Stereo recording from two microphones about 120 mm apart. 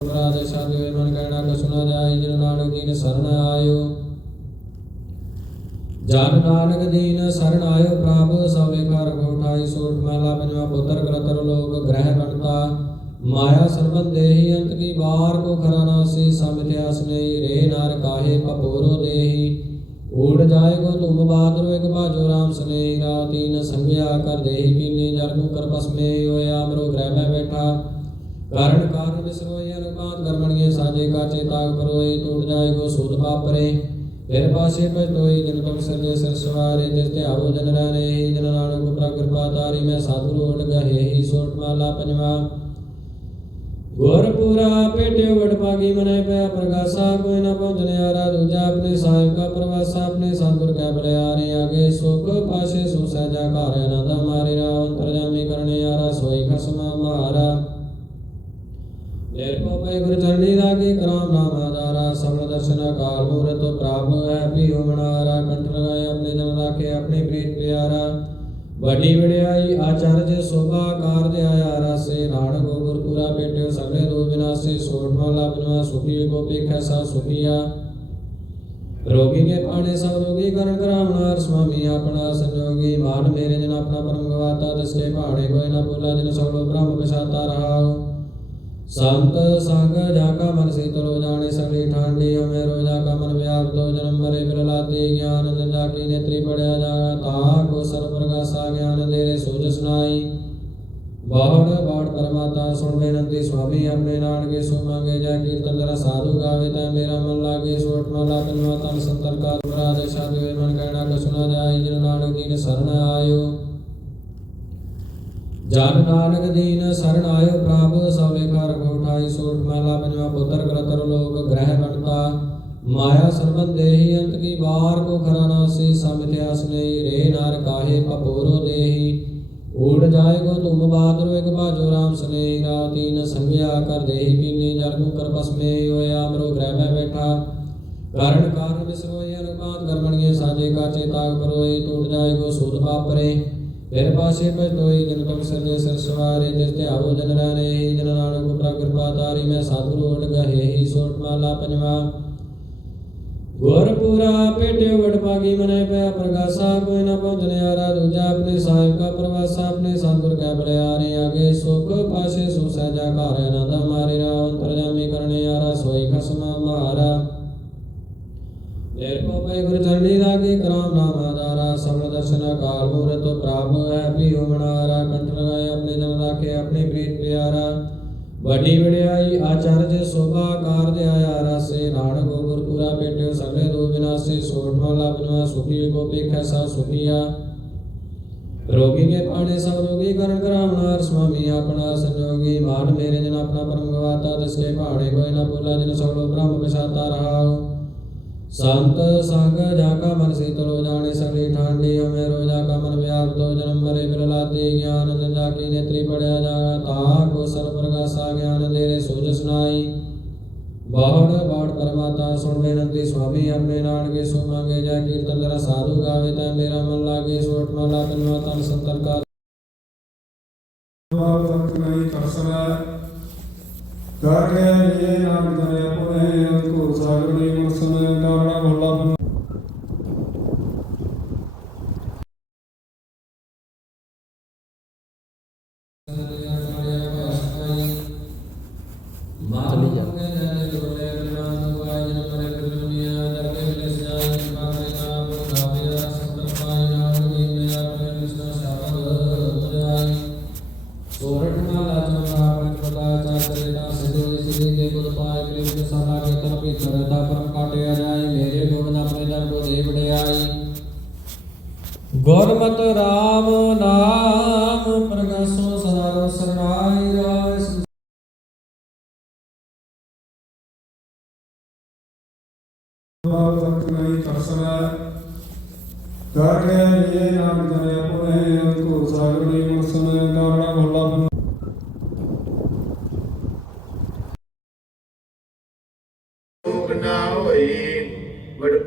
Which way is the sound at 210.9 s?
30° left (ahead or behind).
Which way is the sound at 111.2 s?
30° left (ahead or behind).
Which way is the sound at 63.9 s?
30° left (ahead or behind).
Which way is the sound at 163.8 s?
30° left (ahead or behind).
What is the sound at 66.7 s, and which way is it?
Mantra, 30° left (ahead or behind).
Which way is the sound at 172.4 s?
30° left (ahead or behind).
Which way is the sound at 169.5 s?
30° left (ahead or behind).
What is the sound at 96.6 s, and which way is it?
Mantra, 30° left (ahead or behind).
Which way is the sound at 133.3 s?
30° left (ahead or behind).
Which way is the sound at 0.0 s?
25° left (ahead or behind).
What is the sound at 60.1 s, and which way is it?
Mantra, 30° left (ahead or behind).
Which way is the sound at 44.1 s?
30° left (ahead or behind).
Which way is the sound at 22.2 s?
30° left (ahead or behind).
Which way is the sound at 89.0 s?
25° left (ahead or behind).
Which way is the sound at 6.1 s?
30° left (ahead or behind).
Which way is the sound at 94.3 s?
30° left (ahead or behind).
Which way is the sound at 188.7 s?
30° left (ahead or behind).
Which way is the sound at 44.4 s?
25° left (ahead or behind).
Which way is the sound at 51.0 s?
30° left (ahead or behind).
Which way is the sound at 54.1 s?
30° left (ahead or behind).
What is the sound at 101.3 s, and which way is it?
Mantra, 30° left (ahead or behind).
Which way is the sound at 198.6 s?
25° left (ahead or behind).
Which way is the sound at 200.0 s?
25° left (ahead or behind).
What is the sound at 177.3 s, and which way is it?
Mantra, 25° left (ahead or behind).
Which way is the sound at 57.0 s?
30° left (ahead or behind).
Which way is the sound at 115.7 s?
30° left (ahead or behind).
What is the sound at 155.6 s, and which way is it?
Mantra, 30° left (ahead or behind).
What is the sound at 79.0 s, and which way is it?
Mantra, 30° left (ahead or behind).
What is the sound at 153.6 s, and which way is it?
Mantra, 25° left (ahead or behind).